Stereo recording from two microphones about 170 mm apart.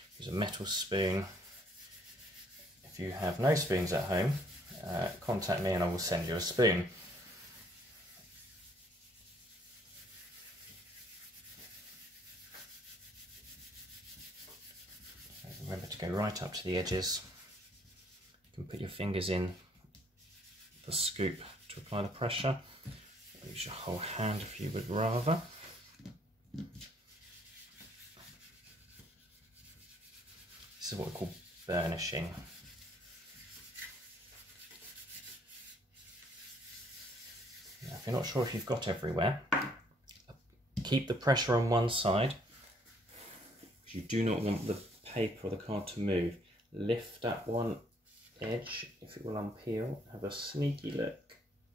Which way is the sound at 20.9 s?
35° right (ahead or behind).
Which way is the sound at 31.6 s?
20° right (ahead or behind).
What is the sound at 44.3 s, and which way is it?
Speech, 35° right (ahead or behind).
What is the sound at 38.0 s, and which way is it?
Speech, 20° right (ahead or behind).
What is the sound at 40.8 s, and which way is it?
Speech, 25° right (ahead or behind).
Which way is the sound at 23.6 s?
35° right (ahead or behind).